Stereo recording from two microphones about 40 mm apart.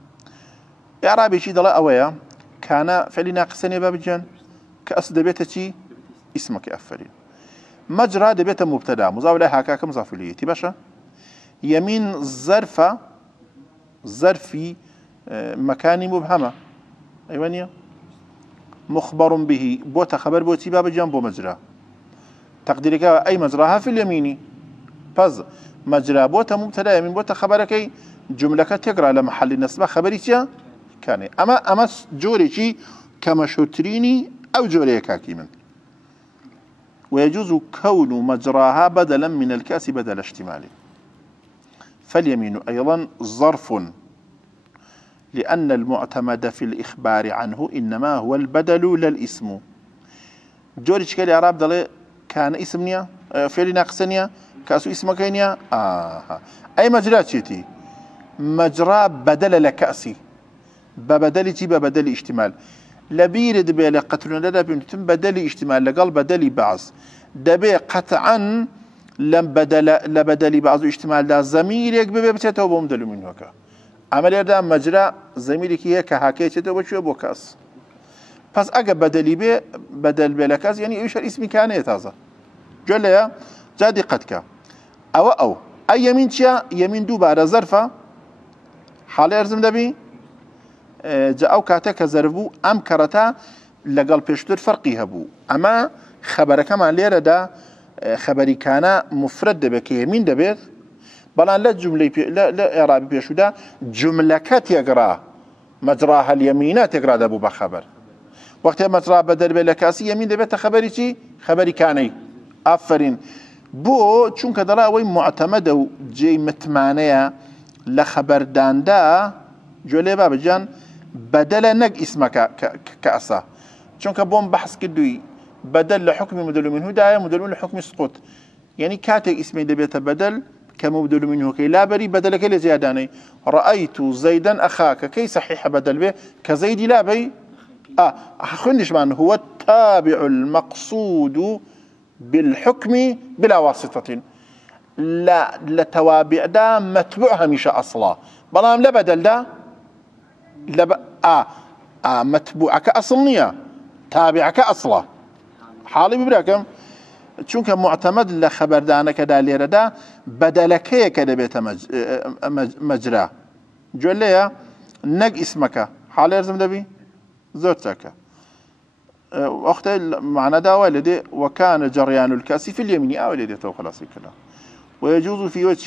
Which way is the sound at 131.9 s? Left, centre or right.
Centre.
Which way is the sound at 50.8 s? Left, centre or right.
Centre.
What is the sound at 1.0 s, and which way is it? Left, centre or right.
A man's voice, centre.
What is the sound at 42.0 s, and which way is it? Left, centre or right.
A man's voice, centre.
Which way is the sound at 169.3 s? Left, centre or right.
Left.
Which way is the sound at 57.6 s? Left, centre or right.
Centre.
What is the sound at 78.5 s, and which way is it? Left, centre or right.
A man's voice, centre.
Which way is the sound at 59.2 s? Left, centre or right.
Centre.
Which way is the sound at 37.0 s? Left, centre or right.
Centre.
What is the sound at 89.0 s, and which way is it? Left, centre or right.
A man's voice, centre.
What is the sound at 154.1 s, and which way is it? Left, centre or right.
A man's voice, centre.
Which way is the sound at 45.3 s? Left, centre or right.
Centre.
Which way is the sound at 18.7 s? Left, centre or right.
Centre.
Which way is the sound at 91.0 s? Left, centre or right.
Centre.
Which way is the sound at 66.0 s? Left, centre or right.
Centre.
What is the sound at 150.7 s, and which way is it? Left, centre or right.
A man's voice, centre.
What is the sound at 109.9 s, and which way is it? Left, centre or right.
A man's voice, centre.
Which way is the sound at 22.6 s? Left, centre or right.
Centre.